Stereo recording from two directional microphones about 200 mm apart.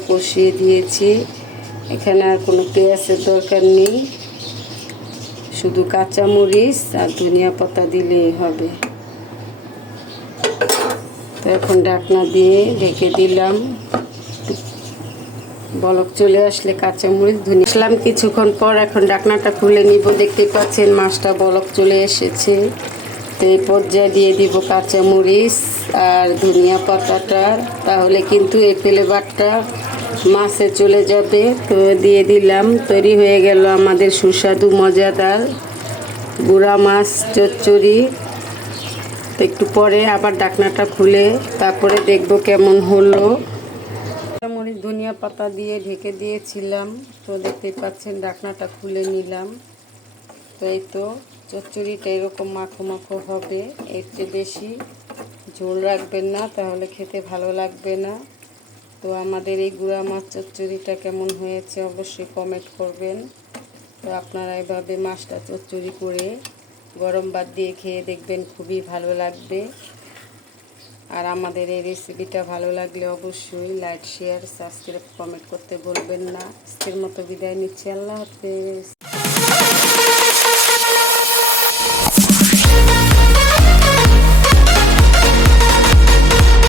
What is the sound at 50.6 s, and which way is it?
Speech, 30° left (ahead or behind).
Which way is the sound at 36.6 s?
10° left (ahead or behind).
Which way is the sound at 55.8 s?
35° left (ahead or behind).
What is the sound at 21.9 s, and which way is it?
Speech, 20° left (ahead or behind).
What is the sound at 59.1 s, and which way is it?
Speech, 30° left (ahead or behind).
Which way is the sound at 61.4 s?
35° left (ahead or behind).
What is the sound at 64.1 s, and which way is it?
Speech, 35° left (ahead or behind).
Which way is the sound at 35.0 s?
10° left (ahead or behind).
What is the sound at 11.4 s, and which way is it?
Speech, 30° left (ahead or behind).